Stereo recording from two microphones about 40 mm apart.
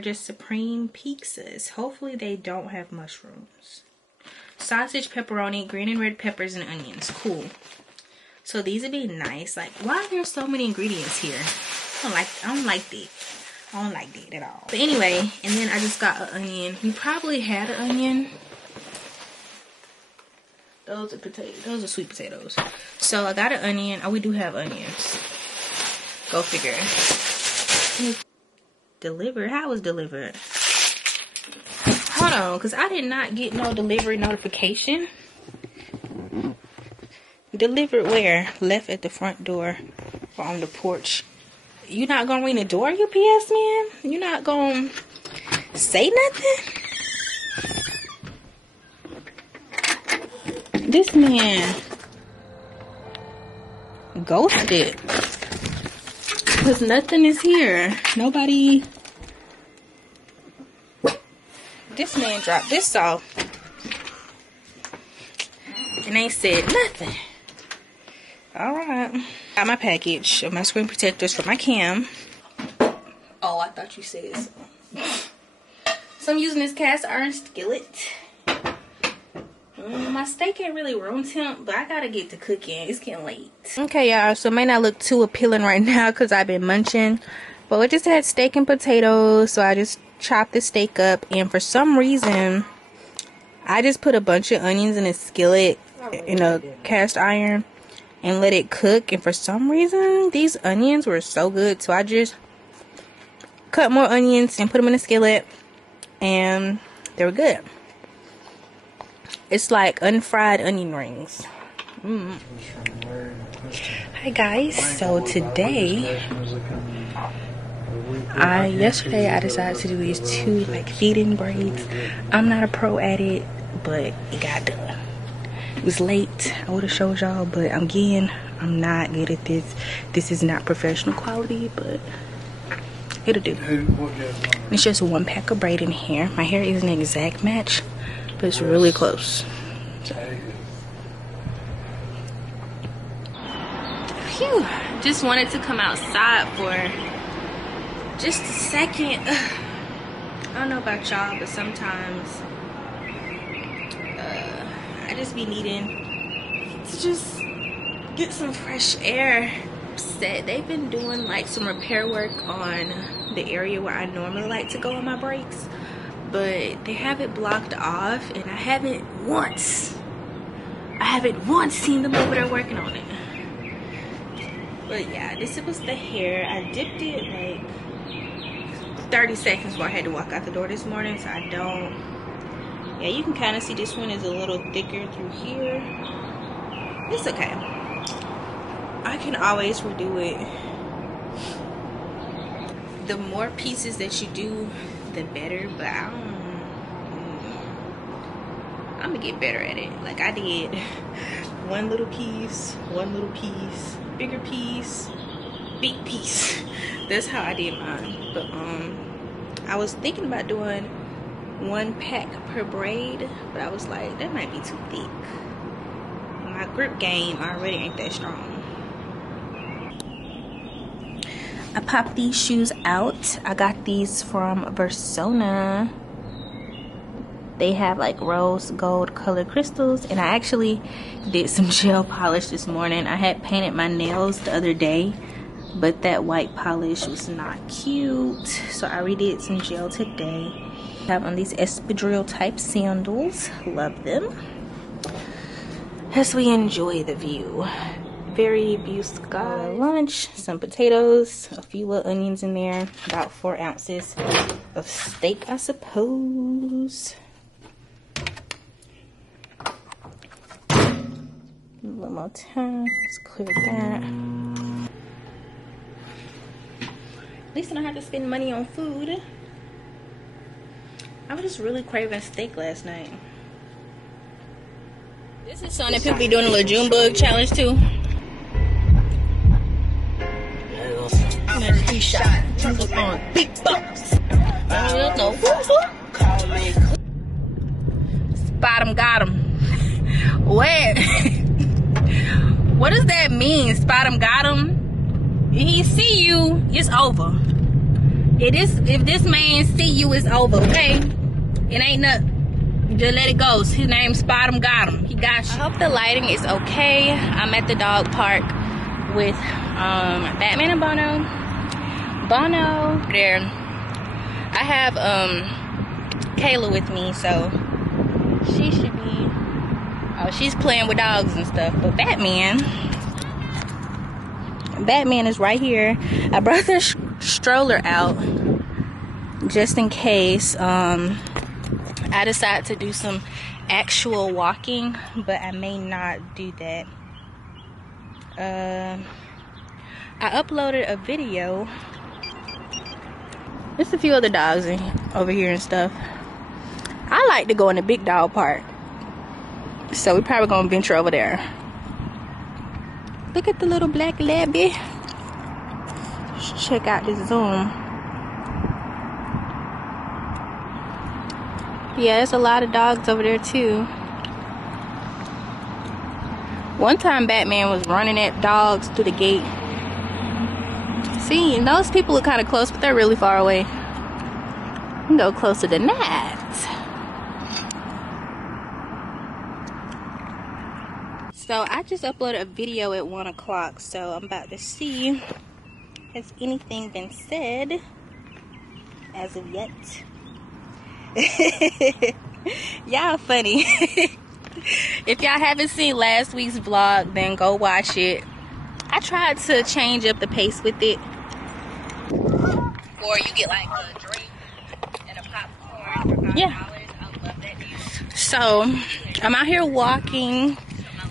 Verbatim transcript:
Just supreme pizzas. Hopefully they don't have mushrooms. Sausage, pepperoni, green and red peppers, and onions. Cool. So these would be nice. Like, why are there so many ingredients here? I don't like, I don't like that. I don't like that at all. But anyway, and then I just got an onion. We probably had an onion. Those are potatoes. Those are sweet potatoes. So I got an onion. Oh, we do have onions. Go figure. Delivered? How was delivered? Hold on, because I did not get no delivery notification. Delivered where? Left at the front door or on the porch. You not gonna ring the door, U P S man? You not gonna say nothing? This man ghosted. Because nothing is here. Nobody. This man dropped this off. And they said nothing. Alright. Got my package of my screen protectors for my cam. Oh, I thought you said so. So I'm using this cast iron skillet. Mm, my steak ain't really room temp, but I gotta get to cooking. It's getting late. Okay, y'all. So it may not look too appealing right now because I've been munching. But we just had steak and potatoes. So I just chopped the steak up. And for some reason, I just put a bunch of onions in a skillet in a cast iron and let it cook. And for some reason, these onions were so good. So I just cut more onions and put them in a skillet. And they were good. It's like unfried onion rings. Mm. Hi guys. So today, I yesterday I decided to do these two like feeding braids. I'm not a pro at it, but it got done. It was late. I would have showed y'all, but again, I'm not good at this. This is not professional quality, but it'll do. It's just one pack of braid in here. My hair isn't an exact match, but it's really close. So. Phew. Just wanted to come outside for just a second. I don't know about y'all, but sometimes uh, I just be needing to just get some fresh air. Said they've been doing like some repair work on the area where I normally like to go on my breaks, but they have it blocked off, and I haven't once I haven't once seen them over there working on it. But yeah, this was the hair. I dipped it like thirty seconds before I had to walk out the door this morning, so I don't, yeah, you can kind of see this one is a little thicker through here. It's okay. I can always redo it. The more pieces that you do, the better, but I don't, I'm gonna get better at it. Like I did one little piece, one little piece, bigger piece, big piece. That's how I did mine. But um I was thinking about doing one pack per braid, but I was like, that might be too thick. My grip game already ain't that strong. I popped these shoes out. I got these from Versona. They have like rose gold colored crystals, and I actually did some gel polish this morning. I had painted my nails the other day, but that white polish was not cute, so I redid some gel today. I have on these espadrille type sandals. Love them. As we enjoy the view. Very blue sky. Lunch, some potatoes, a few little onions in there, about four ounces of steak, I suppose. A little more time, let's clear that. At least I don't have to spend money on food. I was just really craving steak last night. This is something that people be doing a little June bug challenge too. He shot on big bucks. I don't know. Spot him, got him. What? What does that mean? Spot him, got him. If he see you, it's over. It is. If this man see you, it's over. Okay? It ain't nothing. Just let it go. His name Spot him, got him. He got you. I hope the lighting is okay. I'm at the dog park with um, Batman and Bono. Bono there. I have um Kayla with me, so she should be oh she's playing with dogs and stuff, but Batman Batman is right here. I brought the sh stroller out just in case um I decide to do some actual walking, but I may not do that. uh I uploaded a video. There's a few other dogs in, over here and stuff. I like to go in the big dog park, so we're probably gonna venture over there. Look at the little black labby. Let's check out this Zoom. Yeah, there's a lot of dogs over there too. One time Batman was running at dogs through the gate. See, those people look kind of close, but they're really far away. You can go closer than that. So I just uploaded a video at one o'clock, so I'm about to see has anything been said as of yet. Y'all funny. If y'all haven't seen last week's vlog, then go watch it. I tried to change up the pace with it. Or you get like a drink and a popcorn for five dollars. Yeah. I love that deal. So I'm out here walking.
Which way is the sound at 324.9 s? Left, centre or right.
Centre.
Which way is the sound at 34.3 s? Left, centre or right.
Left.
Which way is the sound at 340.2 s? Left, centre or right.
Centre.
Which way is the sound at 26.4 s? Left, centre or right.
Centre.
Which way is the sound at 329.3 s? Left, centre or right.
Centre.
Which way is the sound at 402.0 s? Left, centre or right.
Centre.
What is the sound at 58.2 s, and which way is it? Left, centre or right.
Speech, left.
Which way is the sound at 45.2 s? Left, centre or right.
Centre.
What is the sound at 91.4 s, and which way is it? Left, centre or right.
A woman's voice, centre.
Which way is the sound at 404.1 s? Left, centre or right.
Centre.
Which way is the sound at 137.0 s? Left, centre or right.
Centre.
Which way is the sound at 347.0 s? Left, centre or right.
Centre.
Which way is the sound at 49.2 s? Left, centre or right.
Centre.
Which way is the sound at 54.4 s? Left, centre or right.
Left.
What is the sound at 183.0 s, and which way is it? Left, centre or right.
Speech, centre.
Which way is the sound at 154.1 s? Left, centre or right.
Centre.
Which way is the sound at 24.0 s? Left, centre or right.
Centre.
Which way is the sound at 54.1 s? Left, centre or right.
Centre.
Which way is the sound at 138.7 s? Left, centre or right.
Left.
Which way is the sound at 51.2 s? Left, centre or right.
Centre.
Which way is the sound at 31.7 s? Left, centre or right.
Right.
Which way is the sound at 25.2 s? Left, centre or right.
Right.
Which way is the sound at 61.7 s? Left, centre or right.
Centre.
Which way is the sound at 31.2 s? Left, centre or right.
Right.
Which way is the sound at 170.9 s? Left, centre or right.
Centre.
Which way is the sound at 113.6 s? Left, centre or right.
Centre.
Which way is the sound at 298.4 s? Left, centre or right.
Centre.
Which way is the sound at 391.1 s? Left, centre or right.
Centre.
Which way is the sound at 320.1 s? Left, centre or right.
Centre.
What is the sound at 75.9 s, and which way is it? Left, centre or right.
Dishes, centre.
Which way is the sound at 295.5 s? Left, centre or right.
Centre.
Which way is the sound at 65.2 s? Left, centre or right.
Centre.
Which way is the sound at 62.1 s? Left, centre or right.
Left.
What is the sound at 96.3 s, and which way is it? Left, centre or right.
A woman's voice, centre.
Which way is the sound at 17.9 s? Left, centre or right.
Centre.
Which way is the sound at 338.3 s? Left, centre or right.
Centre.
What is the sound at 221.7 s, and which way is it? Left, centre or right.
A woman's voice, centre.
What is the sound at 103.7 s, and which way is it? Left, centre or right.
A woman's voice, centre.